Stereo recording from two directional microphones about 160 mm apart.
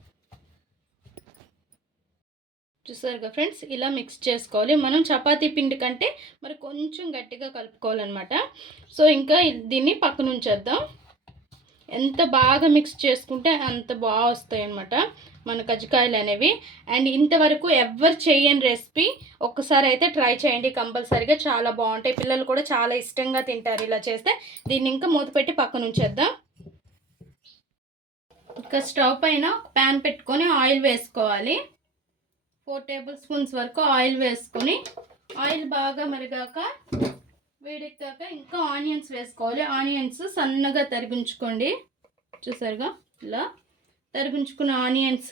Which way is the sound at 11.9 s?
30° right (ahead or behind).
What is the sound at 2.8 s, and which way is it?
Speech, 30° right (ahead or behind).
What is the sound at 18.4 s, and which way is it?
A woman's voice, 30° right (ahead or behind).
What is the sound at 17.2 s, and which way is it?
Speech, 40° right (ahead or behind).